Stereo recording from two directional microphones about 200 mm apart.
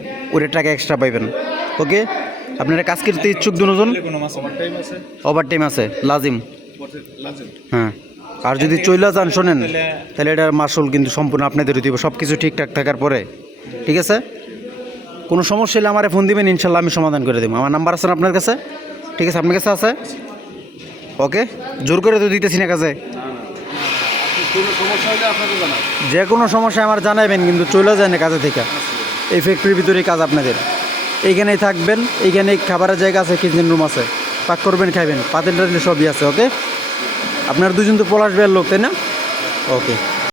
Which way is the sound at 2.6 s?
5° right (ahead or behind).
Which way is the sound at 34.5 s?
Centre (ahead or behind).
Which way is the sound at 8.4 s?
15° right (ahead or behind).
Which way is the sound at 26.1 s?
5° right (ahead or behind).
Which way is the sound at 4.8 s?
10° right (ahead or behind).